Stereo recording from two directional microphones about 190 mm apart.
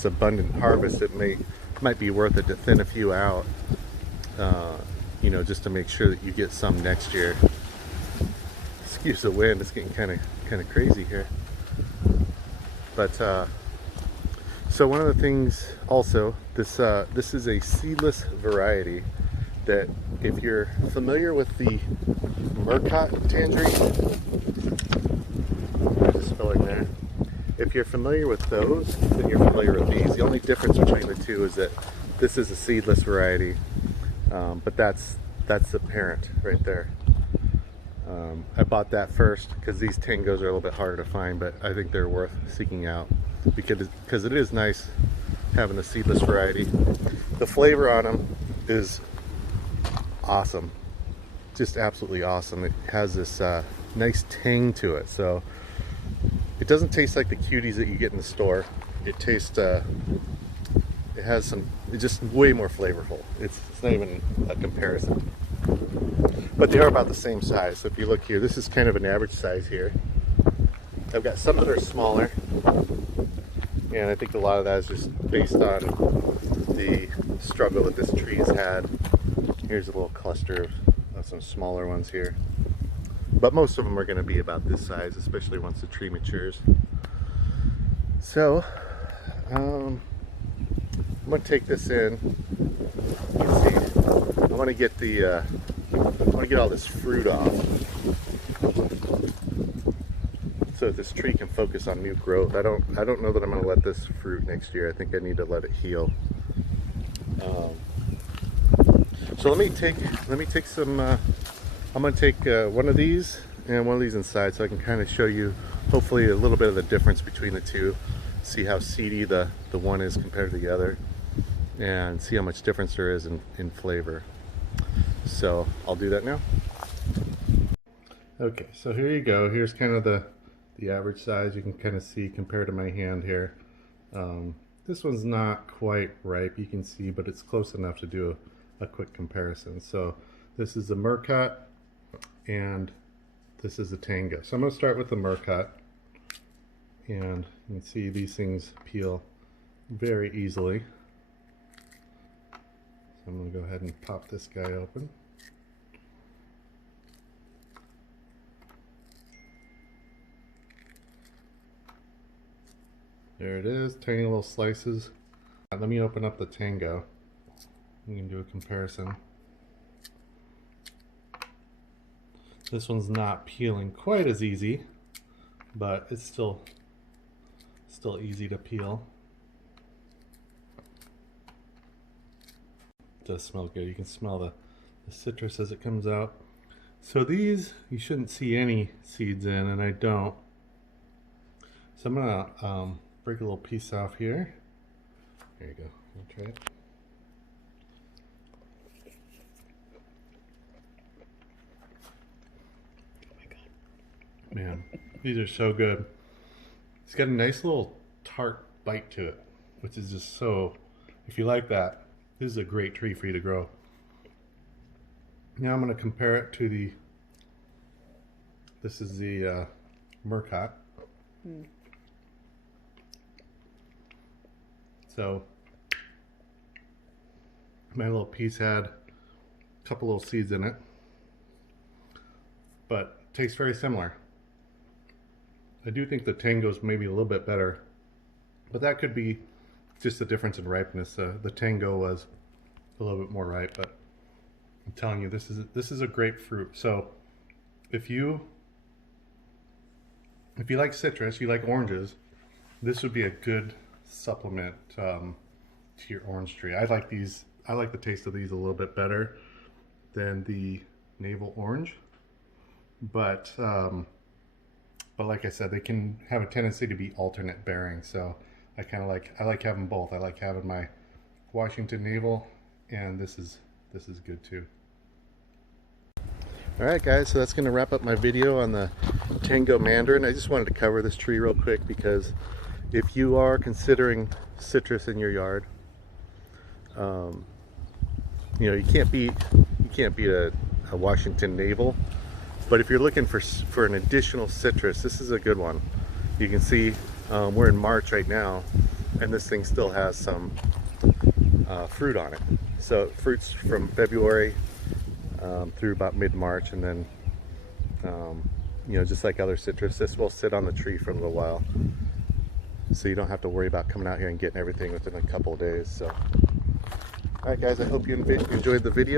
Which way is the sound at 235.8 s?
50° right (ahead or behind).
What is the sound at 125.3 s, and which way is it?
Speech, 20° right (ahead or behind).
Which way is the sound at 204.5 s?
50° right (ahead or behind).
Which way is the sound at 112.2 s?
15° right (ahead or behind).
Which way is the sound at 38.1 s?
15° right (ahead or behind).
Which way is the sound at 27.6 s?
15° right (ahead or behind).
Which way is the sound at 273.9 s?
65° right (ahead or behind).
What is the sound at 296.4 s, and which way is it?
Speech, 15° right (ahead or behind).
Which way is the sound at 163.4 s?
50° right (ahead or behind).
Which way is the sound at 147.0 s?
45° right (ahead or behind).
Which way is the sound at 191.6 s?
40° right (ahead or behind).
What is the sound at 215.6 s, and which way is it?
Speech, 45° right (ahead or behind).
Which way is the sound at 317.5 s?
15° right (ahead or behind).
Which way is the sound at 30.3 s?
15° right (ahead or behind).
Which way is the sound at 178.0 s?
40° right (ahead or behind).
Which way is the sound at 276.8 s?
15° right (ahead or behind).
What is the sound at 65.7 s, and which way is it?
Boat, centre (ahead or behind).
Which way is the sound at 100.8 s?
15° right (ahead or behind).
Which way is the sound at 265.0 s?
50° right (ahead or behind).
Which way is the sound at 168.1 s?
35° right (ahead or behind).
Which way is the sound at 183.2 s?
35° right (ahead or behind).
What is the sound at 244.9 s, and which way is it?
Speech, 55° right (ahead or behind).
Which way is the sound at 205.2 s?
50° right (ahead or behind).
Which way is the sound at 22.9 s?
20° right (ahead or behind).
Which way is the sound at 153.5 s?
50° right (ahead or behind).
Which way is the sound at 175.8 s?
40° right (ahead or behind).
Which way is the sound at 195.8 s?
65° right (ahead or behind).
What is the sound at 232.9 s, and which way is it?
Speech, 45° right (ahead or behind).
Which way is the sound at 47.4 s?
15° right (ahead or behind).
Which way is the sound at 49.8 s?
5° left (ahead or behind).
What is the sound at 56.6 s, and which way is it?
Speech, 20° right (ahead or behind).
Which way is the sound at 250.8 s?
55° right (ahead or behind).